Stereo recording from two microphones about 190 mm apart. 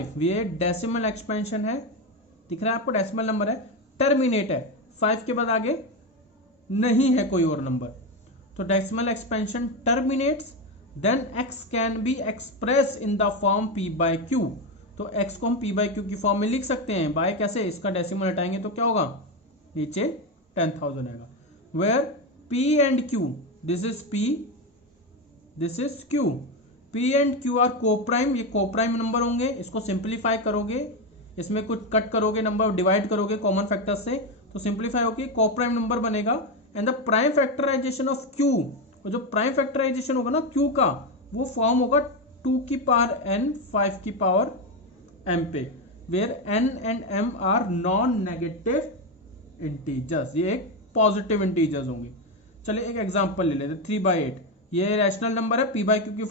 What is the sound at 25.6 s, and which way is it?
Speech, 35° left (ahead or behind).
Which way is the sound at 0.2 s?
35° left (ahead or behind).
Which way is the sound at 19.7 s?
35° left (ahead or behind).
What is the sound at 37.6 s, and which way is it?
A man's voice, 35° left (ahead or behind).